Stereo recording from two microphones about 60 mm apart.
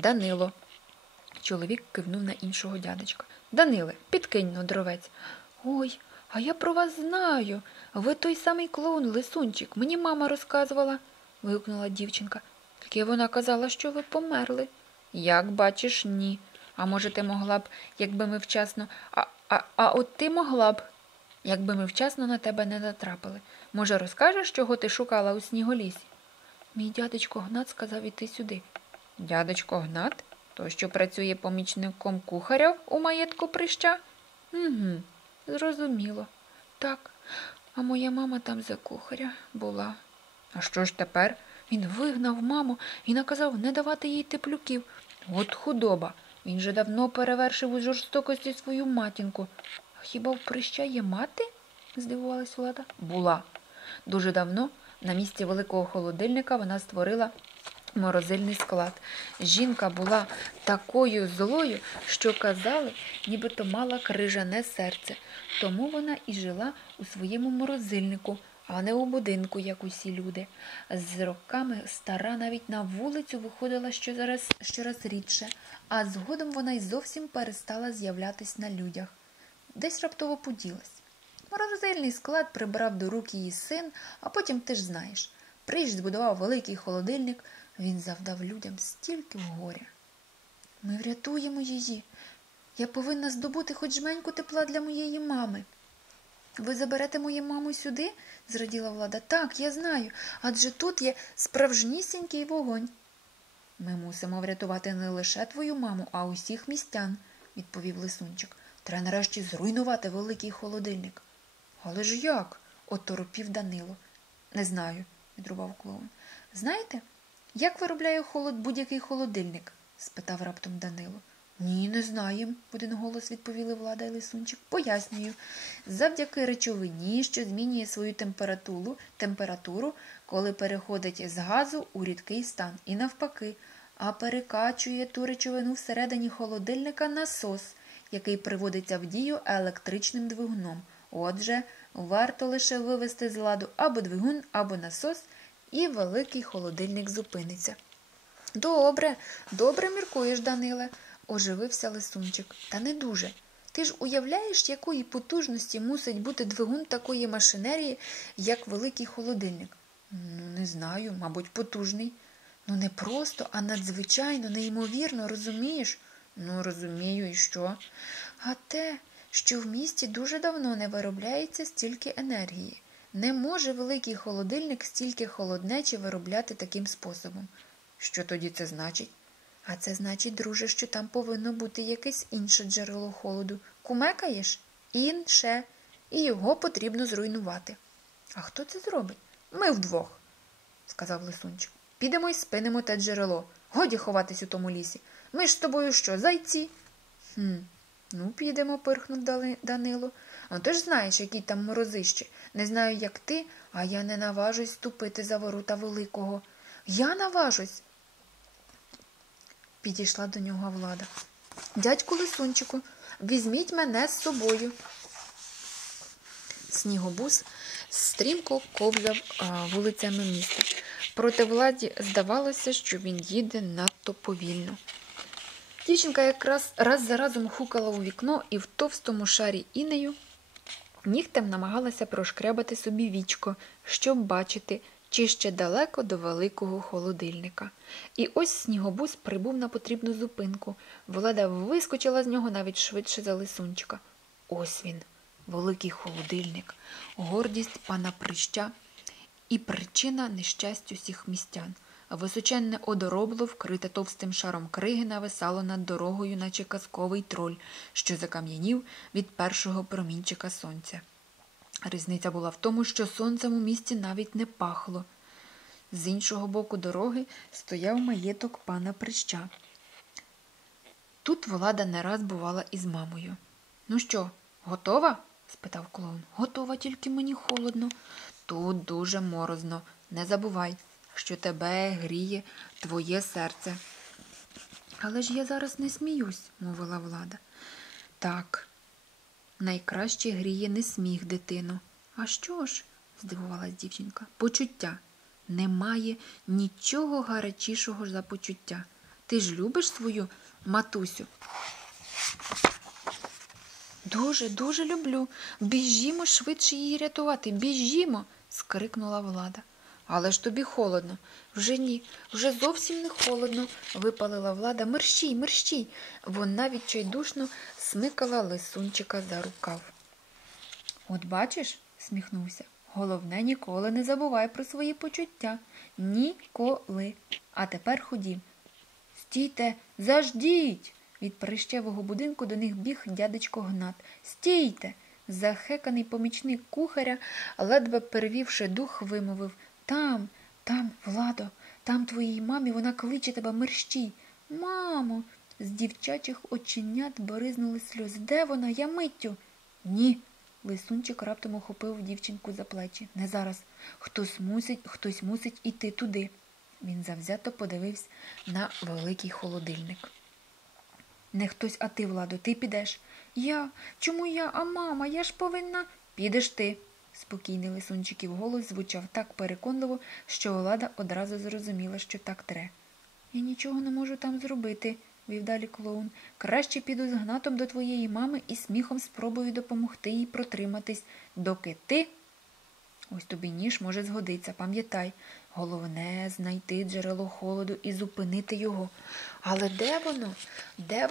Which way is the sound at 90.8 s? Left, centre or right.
Left.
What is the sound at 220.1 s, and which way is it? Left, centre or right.
Speech, centre.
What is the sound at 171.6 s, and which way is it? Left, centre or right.
Speech, left.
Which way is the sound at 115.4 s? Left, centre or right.
Left.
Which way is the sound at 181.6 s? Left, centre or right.
Left.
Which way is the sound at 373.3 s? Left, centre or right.
Left.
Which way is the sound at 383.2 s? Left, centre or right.
Left.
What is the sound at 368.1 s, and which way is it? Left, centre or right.
Speech, left.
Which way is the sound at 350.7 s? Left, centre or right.
Left.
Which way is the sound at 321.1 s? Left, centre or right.
Left.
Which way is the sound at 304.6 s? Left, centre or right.
Centre.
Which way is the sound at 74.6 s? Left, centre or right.
Left.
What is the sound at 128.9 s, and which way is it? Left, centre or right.
Speech, left.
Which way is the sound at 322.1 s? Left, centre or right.
Left.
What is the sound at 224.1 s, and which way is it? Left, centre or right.
Speech, centre.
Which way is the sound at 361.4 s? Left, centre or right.
Left.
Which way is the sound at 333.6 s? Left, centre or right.
Left.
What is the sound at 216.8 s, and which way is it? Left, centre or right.
Speech, left.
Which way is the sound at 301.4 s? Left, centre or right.
Centre.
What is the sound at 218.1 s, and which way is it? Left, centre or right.
Speech, centre.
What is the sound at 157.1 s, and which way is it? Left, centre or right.
Speech, left.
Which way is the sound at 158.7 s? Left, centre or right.
Left.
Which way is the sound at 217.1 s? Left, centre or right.
Centre.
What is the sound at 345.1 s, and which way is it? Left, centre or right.
Speech, left.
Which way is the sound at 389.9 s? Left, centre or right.
Left.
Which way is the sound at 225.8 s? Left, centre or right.
Centre.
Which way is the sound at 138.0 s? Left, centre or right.
Left.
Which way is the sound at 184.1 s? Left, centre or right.
Left.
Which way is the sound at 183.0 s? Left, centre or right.
Left.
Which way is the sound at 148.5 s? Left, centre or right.
Left.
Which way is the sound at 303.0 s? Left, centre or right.
Centre.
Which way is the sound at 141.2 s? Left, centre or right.
Left.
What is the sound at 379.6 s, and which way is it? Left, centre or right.
Speech, left.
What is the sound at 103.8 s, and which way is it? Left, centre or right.
Speech, left.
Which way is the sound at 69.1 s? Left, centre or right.
Left.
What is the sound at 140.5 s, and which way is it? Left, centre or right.
Speech, left.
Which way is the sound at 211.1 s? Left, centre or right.
Centre.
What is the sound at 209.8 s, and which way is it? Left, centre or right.
Speech, left.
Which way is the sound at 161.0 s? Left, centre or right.
Left.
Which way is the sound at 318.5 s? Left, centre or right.
Left.